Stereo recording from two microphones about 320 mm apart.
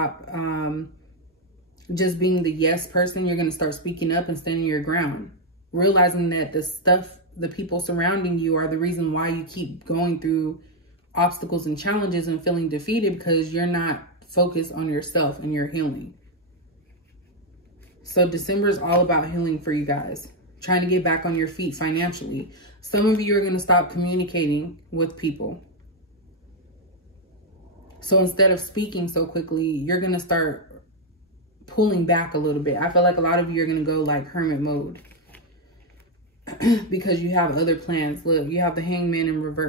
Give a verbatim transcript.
um, just being the yes person. You're going to start speaking up and standing your ground, realizing that the stuff, the people surrounding you are the reason why you keep going through obstacles and challenges and feeling defeated, because you're not focused on yourself and your healing. So December is all about healing for you guys, trying to get back on your feet financially. Some of you are going to stop communicating with people. So instead of speaking so quickly, you're going to start pulling back a little bit. I feel like a lot of you are going to go like hermit mode because you have other plans. Look, you have the Hangman in reverse.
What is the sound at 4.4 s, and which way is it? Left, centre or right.
Speech, left.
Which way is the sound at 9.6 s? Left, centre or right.
Left.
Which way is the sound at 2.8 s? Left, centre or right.
Left.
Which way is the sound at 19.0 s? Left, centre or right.
Left.